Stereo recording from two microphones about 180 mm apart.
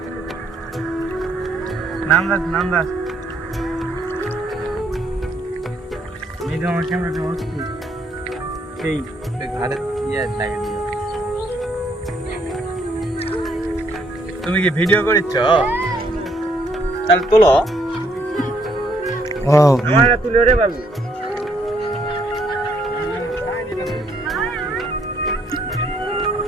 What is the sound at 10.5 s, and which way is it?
Music, centre (ahead or behind).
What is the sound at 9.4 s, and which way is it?
Speech, 20° right (ahead or behind).